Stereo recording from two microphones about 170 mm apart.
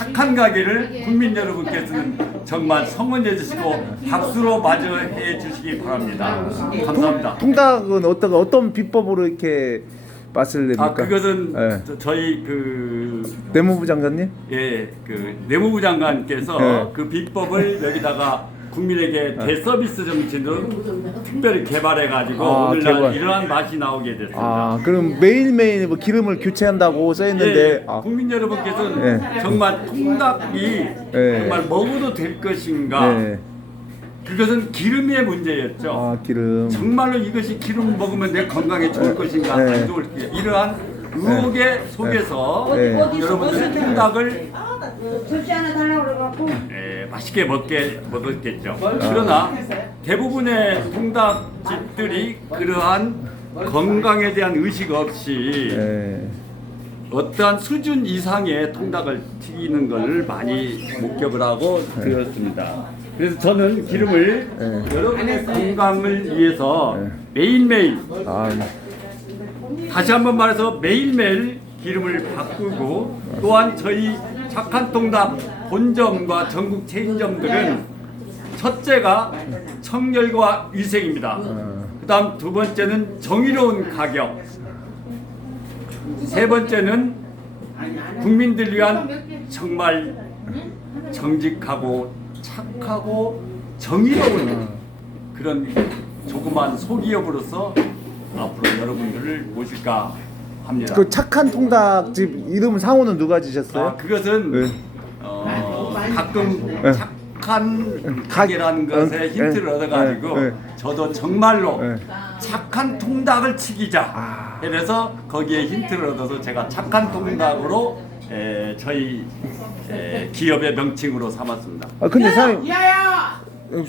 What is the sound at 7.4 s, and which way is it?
Speech, centre (ahead or behind).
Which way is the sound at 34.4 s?
5° left (ahead or behind).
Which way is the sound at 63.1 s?
60° left (ahead or behind).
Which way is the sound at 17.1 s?
15° left (ahead or behind).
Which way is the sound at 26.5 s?
20° left (ahead or behind).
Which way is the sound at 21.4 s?
15° left (ahead or behind).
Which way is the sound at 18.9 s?
15° left (ahead or behind).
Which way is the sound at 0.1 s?
10° left (ahead or behind).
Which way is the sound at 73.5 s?
5° right (ahead or behind).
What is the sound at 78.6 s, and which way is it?
A man's voice, centre (ahead or behind).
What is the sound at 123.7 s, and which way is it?
Speech, 30° left (ahead or behind).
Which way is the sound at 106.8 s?
5° right (ahead or behind).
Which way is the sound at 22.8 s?
10° left (ahead or behind).